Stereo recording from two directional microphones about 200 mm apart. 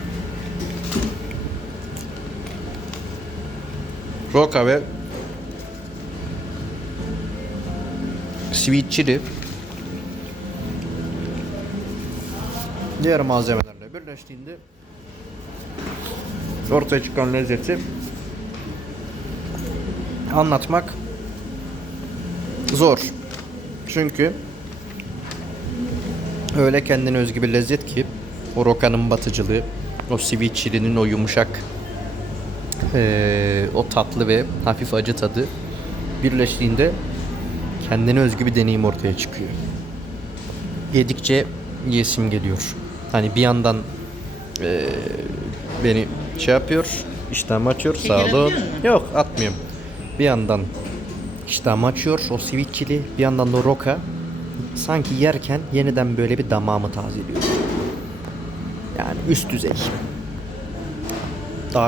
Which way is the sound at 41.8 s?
5° right (ahead or behind).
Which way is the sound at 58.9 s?
5° right (ahead or behind).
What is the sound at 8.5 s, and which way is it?
Speech, 5° left (ahead or behind).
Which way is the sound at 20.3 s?
15° right (ahead or behind).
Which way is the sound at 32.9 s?
15° right (ahead or behind).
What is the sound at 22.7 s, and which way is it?
Speech, 10° right (ahead or behind).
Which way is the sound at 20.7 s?
5° right (ahead or behind).